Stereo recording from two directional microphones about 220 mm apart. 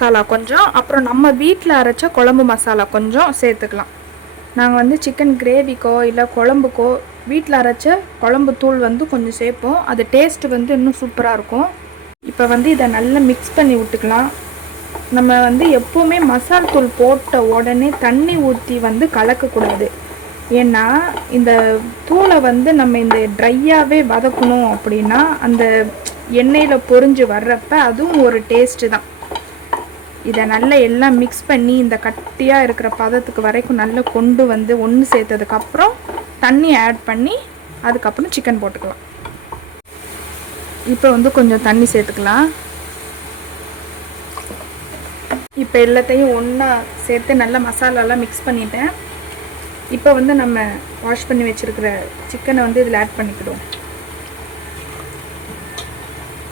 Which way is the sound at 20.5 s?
40° right (ahead or behind).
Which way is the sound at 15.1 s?
35° right (ahead or behind).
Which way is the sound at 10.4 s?
35° right (ahead or behind).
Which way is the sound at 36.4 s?
50° right (ahead or behind).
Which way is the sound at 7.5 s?
45° right (ahead or behind).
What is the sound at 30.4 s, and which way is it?
A woman's voice, 50° right (ahead or behind).